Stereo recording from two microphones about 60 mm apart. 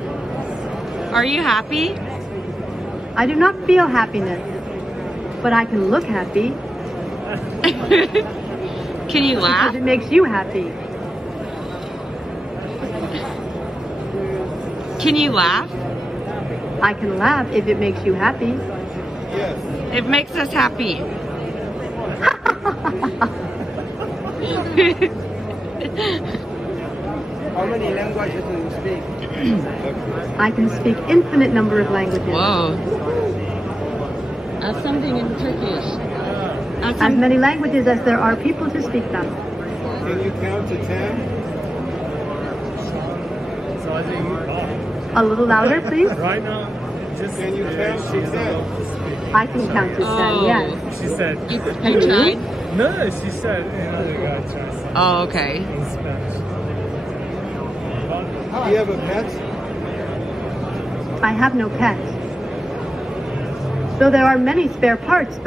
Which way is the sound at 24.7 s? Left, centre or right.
Centre.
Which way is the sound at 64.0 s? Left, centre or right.
Centre.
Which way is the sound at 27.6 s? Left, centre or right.
Centre.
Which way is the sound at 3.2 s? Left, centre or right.
Centre.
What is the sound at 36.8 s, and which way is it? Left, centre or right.
A woman's voice, centre.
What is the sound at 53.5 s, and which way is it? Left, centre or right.
Speech, right.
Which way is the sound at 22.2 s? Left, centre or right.
Centre.